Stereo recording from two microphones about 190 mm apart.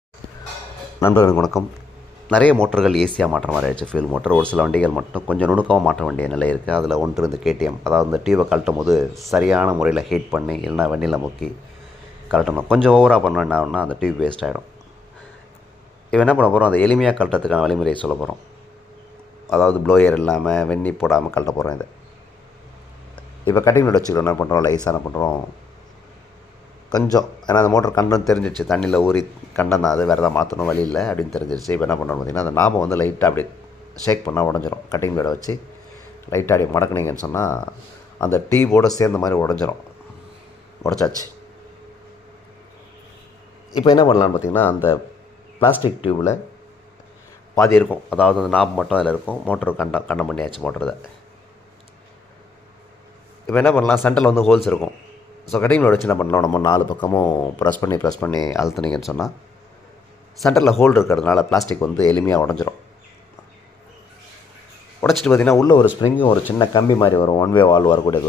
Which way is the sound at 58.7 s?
Centre (ahead or behind).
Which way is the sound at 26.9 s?
20° left (ahead or behind).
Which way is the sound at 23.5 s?
15° left (ahead or behind).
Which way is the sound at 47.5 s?
15° left (ahead or behind).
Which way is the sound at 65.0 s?
15° left (ahead or behind).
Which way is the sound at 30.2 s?
15° left (ahead or behind).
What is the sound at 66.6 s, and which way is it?
Speech, 25° left (ahead or behind).